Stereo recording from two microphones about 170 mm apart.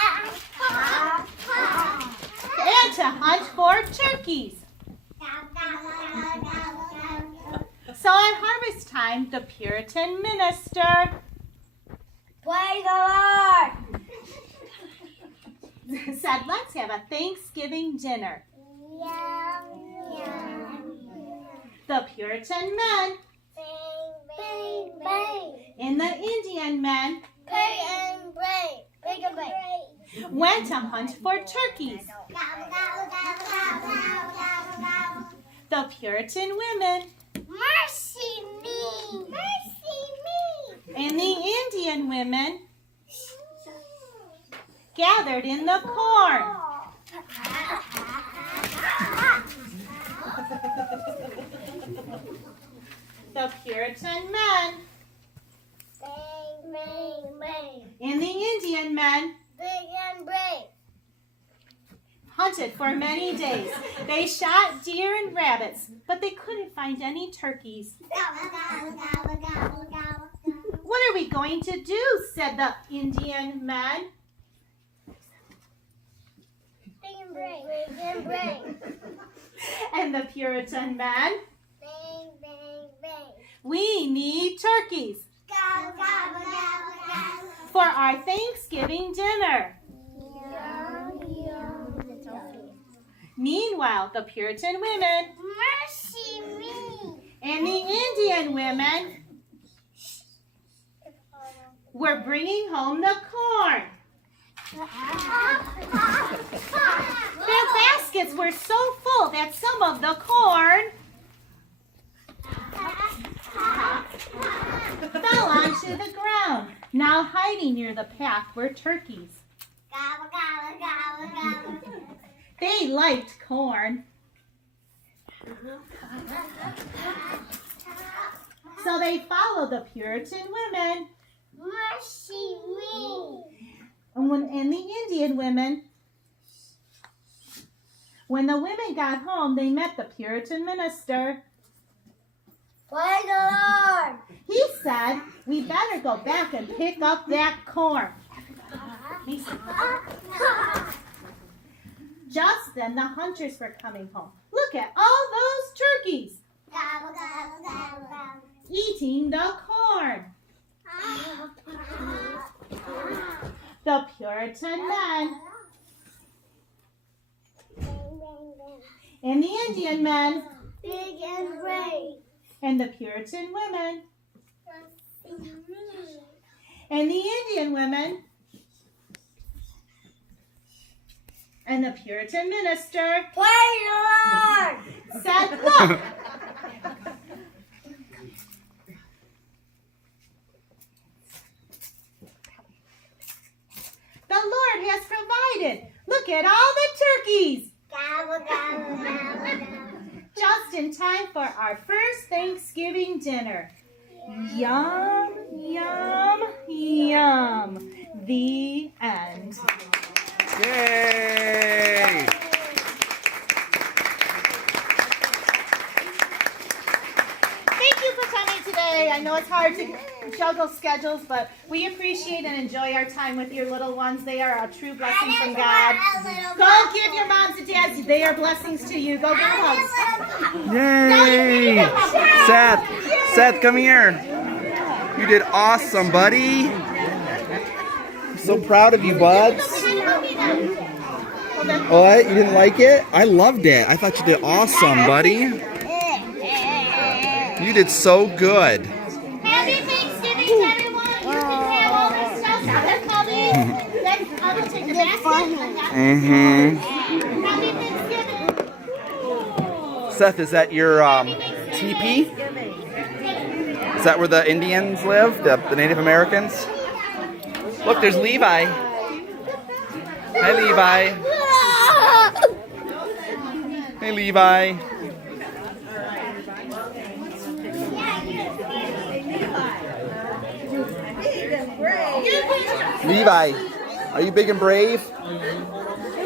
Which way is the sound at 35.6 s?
30° left (ahead or behind).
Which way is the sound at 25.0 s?
25° left (ahead or behind).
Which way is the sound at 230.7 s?
15° right (ahead or behind).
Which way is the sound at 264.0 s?
5° left (ahead or behind).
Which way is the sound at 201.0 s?
45° left (ahead or behind).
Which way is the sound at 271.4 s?
35° left (ahead or behind).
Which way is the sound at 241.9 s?
90° left.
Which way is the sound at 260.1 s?
5° left (ahead or behind).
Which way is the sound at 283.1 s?
20° right (ahead or behind).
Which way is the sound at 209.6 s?
35° left (ahead or behind).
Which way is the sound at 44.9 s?
35° left (ahead or behind).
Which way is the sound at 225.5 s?
55° left (ahead or behind).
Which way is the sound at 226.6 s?
90° left.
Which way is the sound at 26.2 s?
35° left (ahead or behind).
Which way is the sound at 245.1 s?
30° left (ahead or behind).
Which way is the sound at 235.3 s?
15° left (ahead or behind).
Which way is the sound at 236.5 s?
40° left (ahead or behind).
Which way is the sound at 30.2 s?
40° left (ahead or behind).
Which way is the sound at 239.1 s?
40° left (ahead or behind).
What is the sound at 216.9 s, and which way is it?
Clapping, 50° right (ahead or behind).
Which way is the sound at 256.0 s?
10° left (ahead or behind).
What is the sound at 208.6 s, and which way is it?
A child's voice, 50° left (ahead or behind).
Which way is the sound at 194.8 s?
55° left (ahead or behind).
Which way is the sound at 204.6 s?
50° left (ahead or behind).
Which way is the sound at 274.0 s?
Centre (ahead or behind).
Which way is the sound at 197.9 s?
Centre (ahead or behind).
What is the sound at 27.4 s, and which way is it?
Child singing, 10° left (ahead or behind).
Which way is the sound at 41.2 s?
35° left (ahead or behind).